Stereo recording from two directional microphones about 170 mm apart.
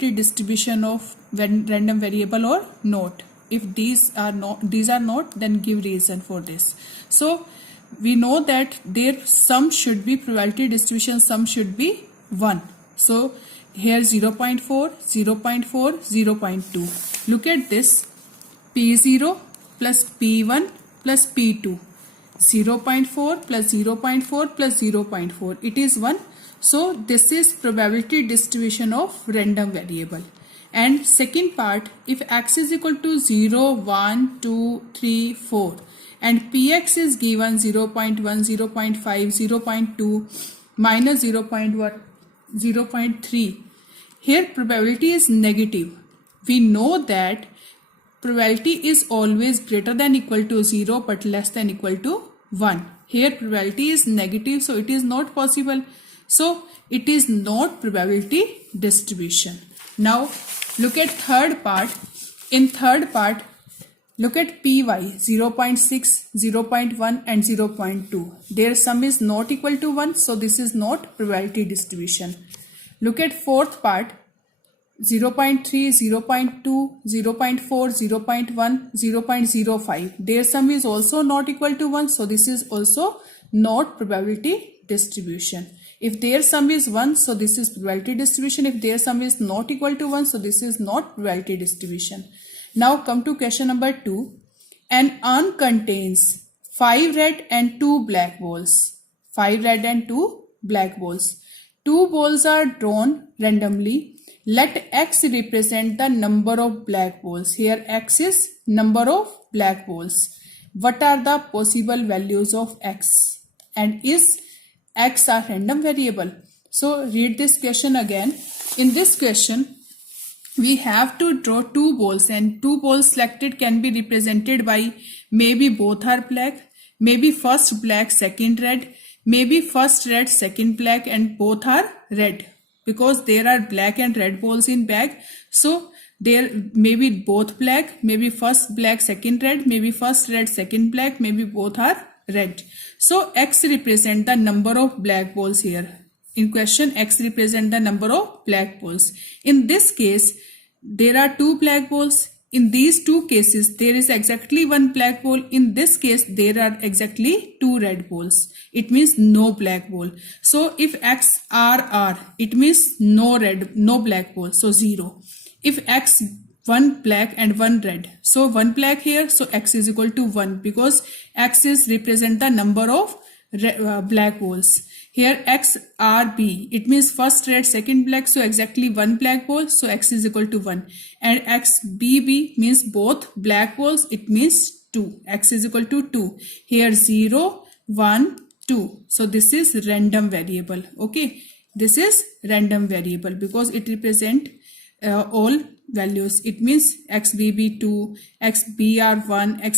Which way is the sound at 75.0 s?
20° left (ahead or behind).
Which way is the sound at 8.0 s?
35° left (ahead or behind).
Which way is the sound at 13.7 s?
35° left (ahead or behind).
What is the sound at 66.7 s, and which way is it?
A woman's voice, 15° left (ahead or behind).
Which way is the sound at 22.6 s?
30° left (ahead or behind).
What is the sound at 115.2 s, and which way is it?
Speech, 25° left (ahead or behind).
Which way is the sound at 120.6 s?
25° left (ahead or behind).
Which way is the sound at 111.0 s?
25° left (ahead or behind).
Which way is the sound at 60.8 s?
30° left (ahead or behind).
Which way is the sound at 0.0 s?
30° left (ahead or behind).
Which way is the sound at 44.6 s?
30° left (ahead or behind).